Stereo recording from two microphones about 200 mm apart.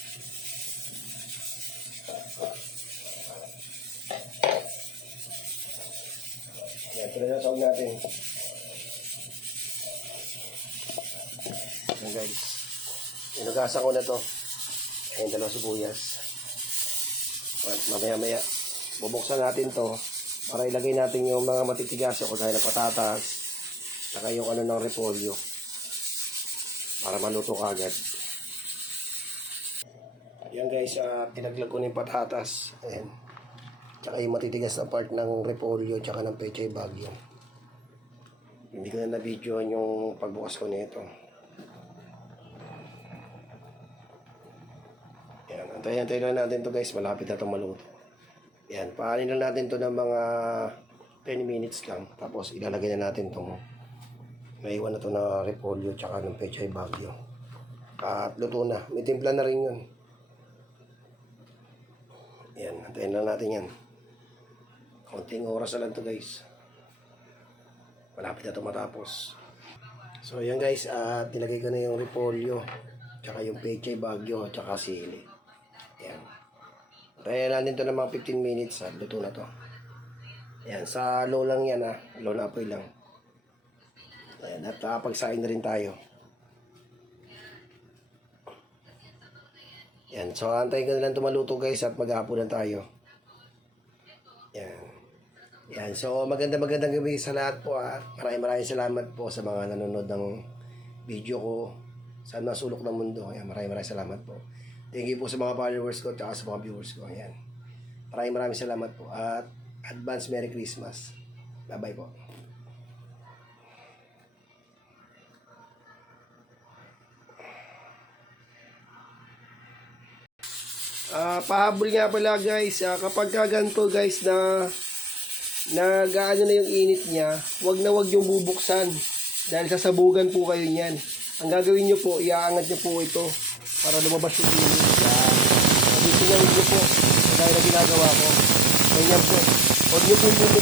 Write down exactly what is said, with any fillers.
Yan, ito na yung sahog natin. Yan guys. Inugasan ko na to. Ayan, dalawang sibuyas. Mamaya-maya. Bubuksan natin to para ilagay natin yung mga matitigas, yung kagaya ng patatas, saka yung ano ng repolyo. Para maluto kagad. Yan guys, uh, tinaglag ko na yung patatas. Ayan. Tsaka yung matitigas na part ng repolyo, tsaka ng pechay bagyo. Hindi ko na na-videoan yung pagbukas ko nito. Yan, antayin-antayin lang natin to guys, malapit na itong maluto. Yan, paanin lang natin to ng mga ten minutes lang. Tapos ilalagay na natin itong naiwan na to na repolyo, tsaka ng pechay bagyo. At luto na, may timpla na rin yun. Yan, antayin lang natin yan. Konting oras na lang to guys. Malapit na ito matapos. So yan guys, at uh, nilagay ko na yung repolyo, tsaka yung pechay bagyo, tsaka sili. Yan. Antayin natin ito ng mga fifteen minutes, at luto na to. Yan, sa low lang yan ha. Low na apoy lang. Ayan, at uh, pagsain na rin tayo. Yan, so antayin ko na lang ito maluto guys, at maghapon na tayo. Yan. Yan, so maganda magandang gabi sa lahat po ha. Maraming maraming salamat po sa mga nanonood ng video ko sa nasulok ng mundo. Ayan, maraming maraming salamat po. Thank you po sa mga followers ko at sa mga viewers ko. Ayan. Maraming maraming salamat po at advance Merry Christmas. Bye bye po. Uh, pahabol nga pala guys, uh, kapag kaganto guys na nagaano na yung init niya, wag na wag yung bubuksan dahil sasabugan po kayo niyan. Ang gagawin nyo po, iaangat nyo po ito para lumabas yung init. Uh, Sinawid nyo po, kaya na ginagawa ko. Ganyan po, wag nyo po bubuksan.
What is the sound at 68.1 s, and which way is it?
Speech, 5° left (ahead or behind).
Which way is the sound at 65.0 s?
5° left (ahead or behind).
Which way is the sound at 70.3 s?
5° left (ahead or behind).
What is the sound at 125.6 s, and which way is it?
Speech, centre (ahead or behind).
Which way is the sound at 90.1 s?
Centre (ahead or behind).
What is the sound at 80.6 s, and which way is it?
Speech, 5° right (ahead or behind).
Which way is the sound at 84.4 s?
15° left (ahead or behind).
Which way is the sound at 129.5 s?
5° right (ahead or behind).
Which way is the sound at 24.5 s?
10° right (ahead or behind).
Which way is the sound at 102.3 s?
5° left (ahead or behind).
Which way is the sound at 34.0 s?
20° right (ahead or behind).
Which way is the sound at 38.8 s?
Centre (ahead or behind).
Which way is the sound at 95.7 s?
5° left (ahead or behind).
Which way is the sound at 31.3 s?
5° right (ahead or behind).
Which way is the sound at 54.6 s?
Centre (ahead or behind).